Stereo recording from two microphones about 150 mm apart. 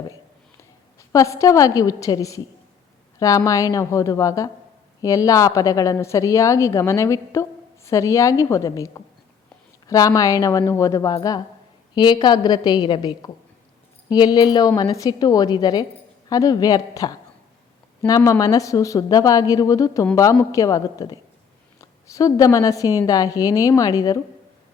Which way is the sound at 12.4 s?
30° left (ahead or behind).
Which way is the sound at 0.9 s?
20° left (ahead or behind).